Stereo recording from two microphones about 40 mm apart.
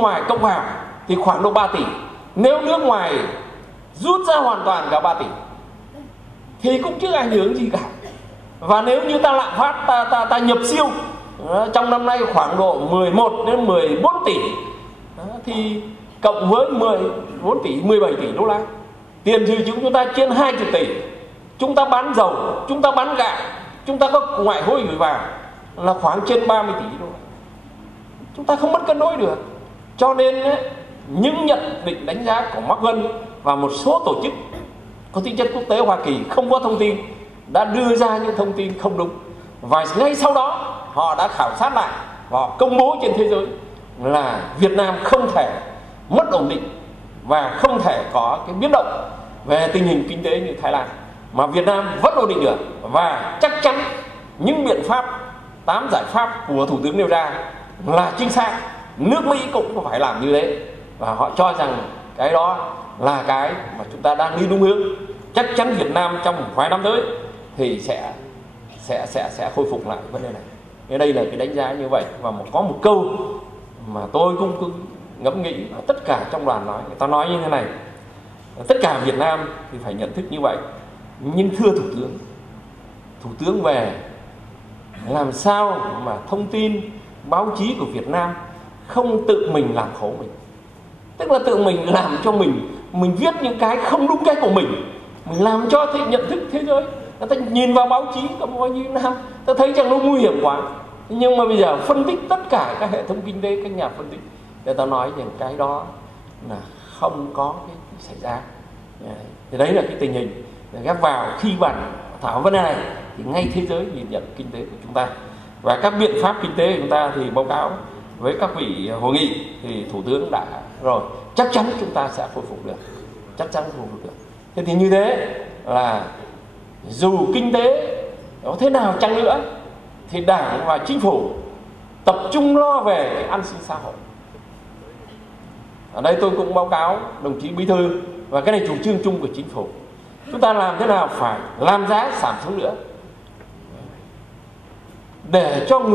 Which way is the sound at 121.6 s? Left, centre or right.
Left.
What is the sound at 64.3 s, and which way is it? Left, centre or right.
A man's voice, centre.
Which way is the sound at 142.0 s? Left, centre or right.
Left.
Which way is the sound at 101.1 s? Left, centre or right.
Centre.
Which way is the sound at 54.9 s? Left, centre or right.
Centre.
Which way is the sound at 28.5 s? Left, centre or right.
Centre.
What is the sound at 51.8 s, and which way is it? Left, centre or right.
A man's voice, left.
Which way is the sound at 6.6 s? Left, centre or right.
Centre.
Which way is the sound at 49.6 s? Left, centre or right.
Centre.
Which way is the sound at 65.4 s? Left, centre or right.
Left.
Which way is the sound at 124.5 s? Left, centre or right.
Centre.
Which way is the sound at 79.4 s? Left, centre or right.
Centre.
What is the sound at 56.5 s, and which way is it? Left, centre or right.
A man's voice, centre.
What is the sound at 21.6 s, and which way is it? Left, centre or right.
A man's voice, centre.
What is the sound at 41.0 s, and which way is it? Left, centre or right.
A man's voice, centre.